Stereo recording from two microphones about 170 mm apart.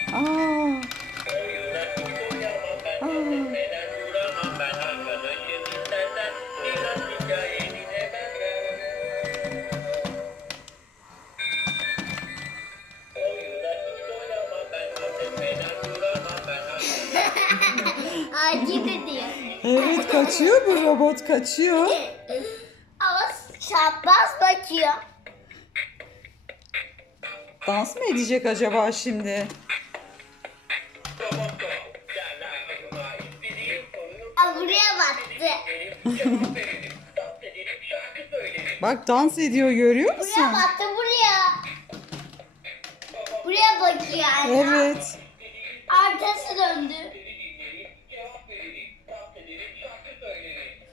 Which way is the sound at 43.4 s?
20° left (ahead or behind).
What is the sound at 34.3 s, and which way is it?
A child's voice, 10° left (ahead or behind).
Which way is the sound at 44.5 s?
5° right (ahead or behind).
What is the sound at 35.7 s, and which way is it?
Chuckle, 5° right (ahead or behind).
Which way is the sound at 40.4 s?
15° left (ahead or behind).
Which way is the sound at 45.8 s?
25° left (ahead or behind).